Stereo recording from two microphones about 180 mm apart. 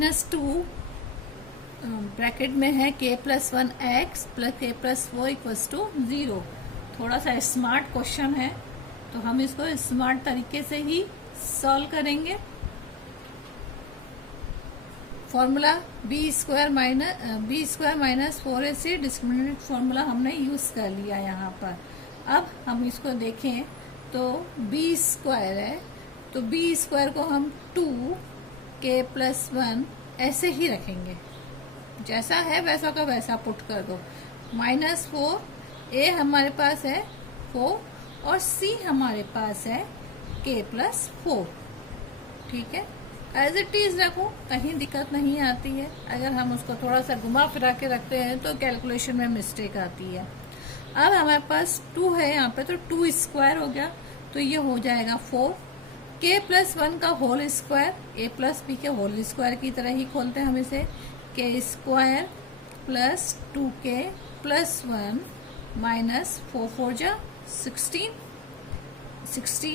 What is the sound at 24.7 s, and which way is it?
A woman's voice, 65° left (ahead or behind).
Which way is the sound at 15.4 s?
65° left (ahead or behind).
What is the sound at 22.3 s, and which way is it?
A woman's voice, 65° left (ahead or behind).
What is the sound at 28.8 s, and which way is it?
A woman's voice, 60° left (ahead or behind).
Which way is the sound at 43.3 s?
60° left (ahead or behind).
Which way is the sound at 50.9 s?
60° left (ahead or behind).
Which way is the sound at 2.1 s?
60° left (ahead or behind).